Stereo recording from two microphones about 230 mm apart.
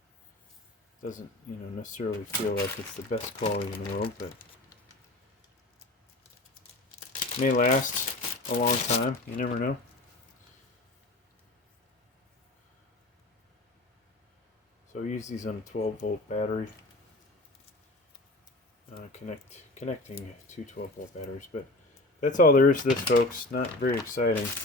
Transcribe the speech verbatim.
doesn't, you know, necessarily feel like it's the best quality in the world, but may last a long time. You never know. So use these on a twelve volt battery. Uh, connect connecting two twelve volt batteries, but that's all there is to this, folks. Not very exciting.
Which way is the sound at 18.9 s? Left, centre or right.
Left.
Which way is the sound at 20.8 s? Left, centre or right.
Left.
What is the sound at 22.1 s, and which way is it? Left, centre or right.
Speech, left.